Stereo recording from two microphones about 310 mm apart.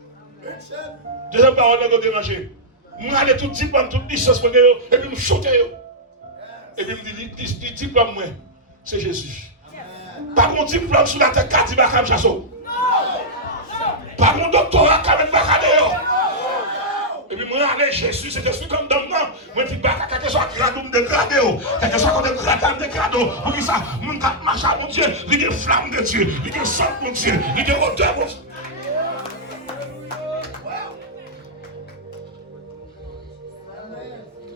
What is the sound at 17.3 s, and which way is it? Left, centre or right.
Speech, centre.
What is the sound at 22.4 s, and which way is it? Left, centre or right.
Music, centre.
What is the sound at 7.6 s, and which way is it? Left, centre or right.
Speech, right.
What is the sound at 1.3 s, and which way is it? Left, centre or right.
Speech, right.